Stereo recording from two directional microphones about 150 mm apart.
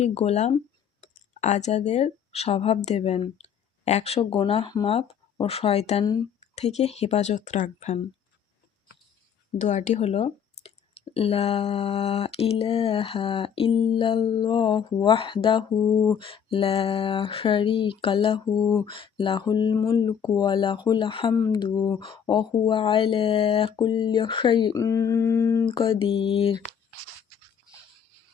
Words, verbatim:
গোলাম আজাদের স্বভাব দেবেন, একশো গুনাহ মাপ ও শয়তান থেকে হেফাজত রাখবেন। দোয়াটি হলো লা ইলাহা ইল্লাল্লাহু ওয়াহদাহু লা শারীকা লাহু লাহুল মুলকু ওয়া লাহুল হামদু ওয়া হুয়া আলা কুল্লি শাইইন কাদির।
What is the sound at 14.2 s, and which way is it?
Speech, 30° left (ahead or behind).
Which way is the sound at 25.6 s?
35° left (ahead or behind).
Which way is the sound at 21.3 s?
25° left (ahead or behind).